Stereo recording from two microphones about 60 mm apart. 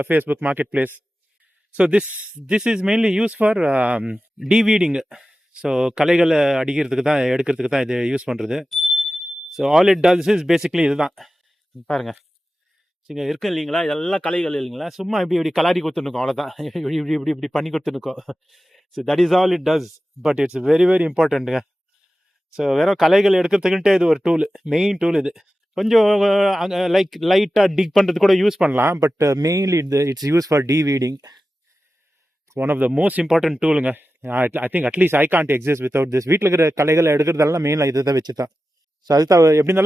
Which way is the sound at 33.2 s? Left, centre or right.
Centre.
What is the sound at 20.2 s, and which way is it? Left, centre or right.
Speech, centre.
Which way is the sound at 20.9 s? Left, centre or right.
Right.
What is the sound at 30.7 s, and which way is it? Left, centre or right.
Speech, right.